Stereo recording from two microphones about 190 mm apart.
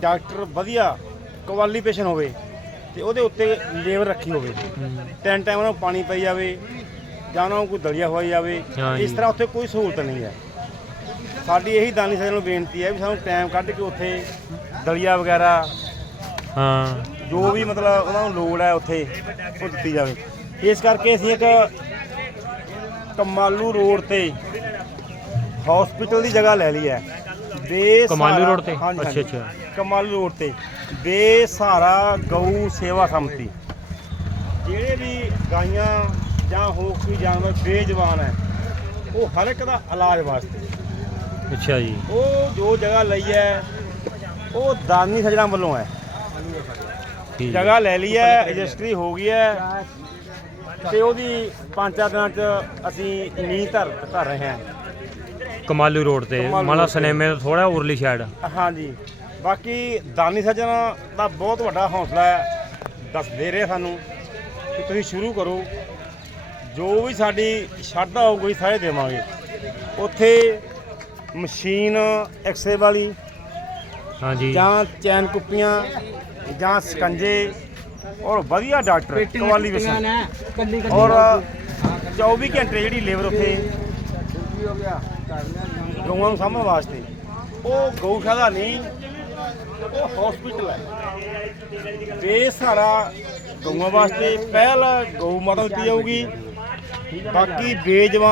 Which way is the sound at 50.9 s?
10° right (ahead or behind).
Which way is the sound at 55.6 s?
Centre (ahead or behind).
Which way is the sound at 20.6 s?
25° left (ahead or behind).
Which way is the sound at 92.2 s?
25° left (ahead or behind).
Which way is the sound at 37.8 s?
40° right (ahead or behind).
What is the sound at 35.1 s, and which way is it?
Speech, 40° right (ahead or behind).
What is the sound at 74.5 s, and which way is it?
Speech, 30° left (ahead or behind).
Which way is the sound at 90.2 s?
30° left (ahead or behind).